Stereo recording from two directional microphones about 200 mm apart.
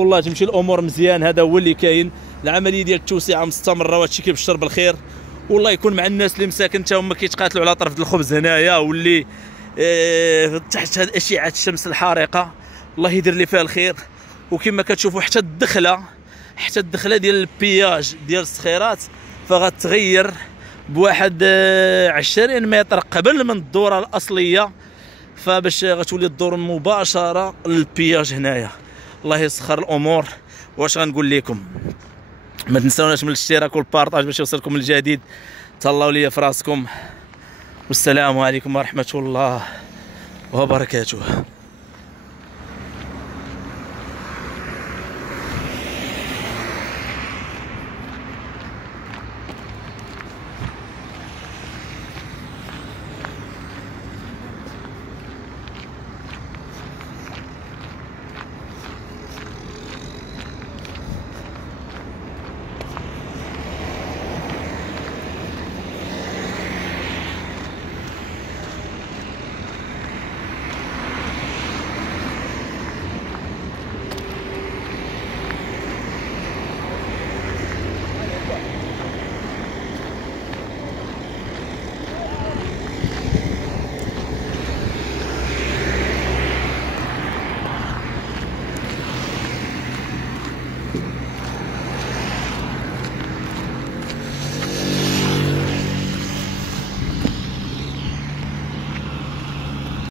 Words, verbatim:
والله تمشي الامور مزيان. هذا هو اللي كاين. العمليه ديال التوسعه مستمره وهادشي كيبشر بالخير. والله يكون مع الناس اللي مساكن حتى هما كيتقاتلوا على طرف الخبز هنايا واللي اه تحت هاد اشعه الشمس الحارقه. الله يدير لي فيها الخير. وكما كتشوفوا حتى الدخله حتى الدخله ديال البياج ديال الصخيرات فغتغير بواحد عشرين متر قبل من الدوره الاصليه، فباش غتولي الدور مباشره للبياج هنايا. الله يسخر الامور. واش غنقول لكم؟ ما تنساوناش من الاشتراك والبارطاج باش يوصلكم الجديد. تهلاو ليا في راسكم، والسلام عليكم ورحمه الله وبركاته.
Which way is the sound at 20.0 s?
10° left (ahead or behind).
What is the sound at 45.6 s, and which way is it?
Vehicle, 55° left (ahead or behind).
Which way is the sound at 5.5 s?
20° right (ahead or behind).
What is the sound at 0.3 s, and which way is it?
Speech, centre (ahead or behind).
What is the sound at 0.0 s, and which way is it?
Speech, 10° right (ahead or behind).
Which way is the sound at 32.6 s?
10° right (ahead or behind).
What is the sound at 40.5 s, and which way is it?
Speech, 15° right (ahead or behind).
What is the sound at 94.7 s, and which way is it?
Vehicle, 50° left (ahead or behind).